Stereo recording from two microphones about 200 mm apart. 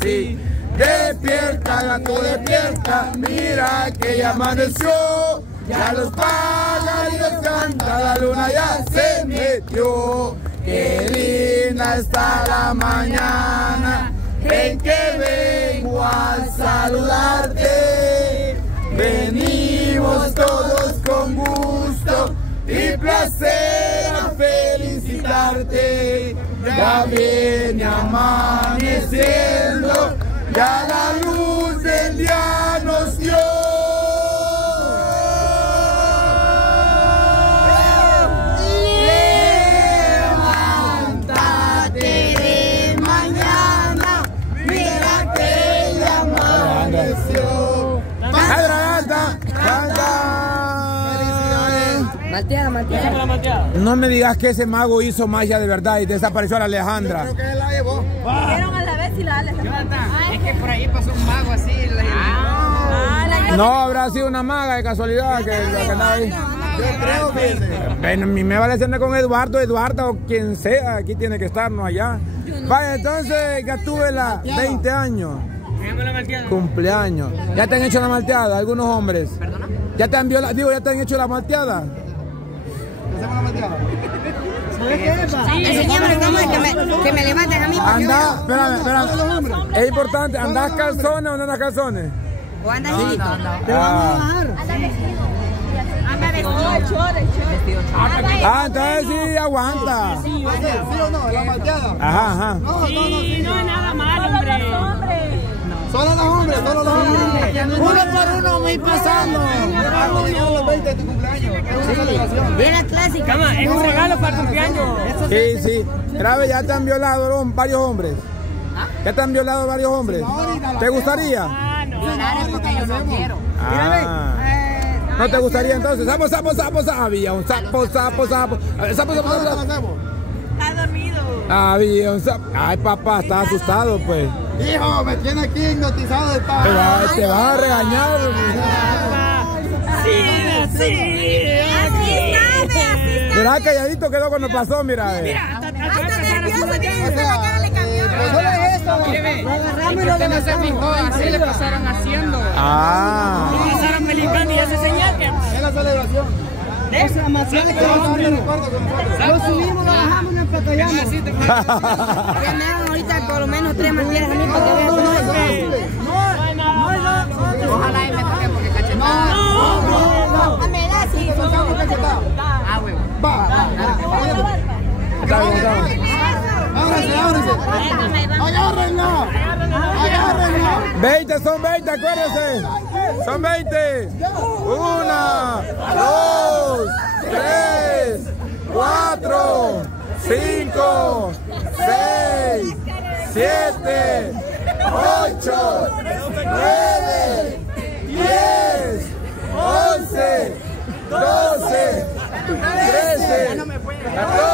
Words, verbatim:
Sí, despierta, gato, despierta, mira que ya amaneció. Ya los pájaros cantan, la luna ya se metió. Qué linda está la mañana en que vengo a saludarte. Venimos todos con gusto y placer a felicitarte. Ya viene amaneciendo, ya la luz del día nos dio. Levántate de mañana, mira que ya amaneció. ¡Canta, canta! Malteada, malteada. No me digas que ese mago hizo magia de verdad y desapareció a la Alejandra. Yo creo que él la llevó. Vieron a la vez y la Alejandra. Es que por ahí pasó un mago así. La ah, la no habrá sido una maga de casualidad que, que andaba ahí. Yo creo que bueno, a mí me vale hacerme con Eduardo, Eduardo o quien sea. Aquí tiene que estarnos allá. Vaya, entonces Gatúbela, veinte años. Cumpleaños. ¿Ya te han hecho la malteada algunos hombres? ¿Perdona? ¿Ya te han violado? Digo, ¿ya te han hecho la malteada? ¿Hacemos la malteada? Sí, enseñémosle cómo es que me, que me levanten a mí. Anda, espérame, espérame. Es importante, ¿andás calzones o no andas calzones? ¿O andas chiquito? Te vamos a bajar. Anda vestido. Ah, entonces sí, aguanta. ¿Sí o no? La malteada. Ajá, ajá. No, no, no, sí, no es nada malo, hombre. Solo los hombres, solo los hombres. Uno por uno muy pasando. Los veinte de tu cumpleaños. De la clásica. Es un regalo para tu cumpleaños. Sí, sí. Grave, ya te han violado varios hombres. Ya te han violado varios hombres. ¿Te gustaría? Violar es porque yo no quiero. ¿No te gustaría entonces? Sapo, sapo, sapo, sapo. Había un sapo, sapo, sapo. Sapo, sapo, sapo. Está dormido. Había un sapo. Ay, papá, está asustado, pues. Hijo, me tiene aquí hipnotizado el padre. Pero te vas a regañar. Sí, sí. Así sabe, así sabe. Mira, calladito quedó cuando pasó, mira. Mira, hasta nervioso tiene, la cara le cambió. Solo es eso. Lo agarramos y lo no se fijó, así le pasaron haciendo. Ah. Le pasaron pelicando y esa señal que... Es la celebración. Esa amazada que lo subimos, lo bajamos y nos empatallamos. Que me hagan ahorita por lo menos tres manteras a mí porque vean todo eso. Ojalá y me toque porque cachetada. No, no, no. Me da así. Soltamos cachetada. Ah, huevo. Va, va, ábrense, ábrense. Agárrenla. Agárrenla. veinte, son veinte, acuérdense. Son veinte. Una, dos, tres, cuatro, cinco, seis, siete, ocho, nueve, diez, once, doce, trece, catorce.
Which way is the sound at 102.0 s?
15° left (ahead or behind).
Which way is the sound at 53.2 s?
20° left (ahead or behind).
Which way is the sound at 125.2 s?
20° left (ahead or behind).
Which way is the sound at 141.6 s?
55° right (ahead or behind).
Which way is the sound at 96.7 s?
20° right (ahead or behind).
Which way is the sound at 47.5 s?
35° left (ahead or behind).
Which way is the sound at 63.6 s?
5° left (ahead or behind).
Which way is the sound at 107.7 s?
40° right (ahead or behind).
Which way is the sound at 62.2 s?
5° right (ahead or behind).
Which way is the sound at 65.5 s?
35° right (ahead or behind).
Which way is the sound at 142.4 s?
40° right (ahead or behind).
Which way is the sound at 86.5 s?
45° left (ahead or behind).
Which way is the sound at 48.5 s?
15° left (ahead or behind).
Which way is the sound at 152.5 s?
25° right (ahead or behind).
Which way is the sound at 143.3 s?
20° left (ahead or behind).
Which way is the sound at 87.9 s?
20° left (ahead or behind).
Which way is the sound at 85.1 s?
45° left (ahead or behind).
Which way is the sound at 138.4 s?
50° right (ahead or behind).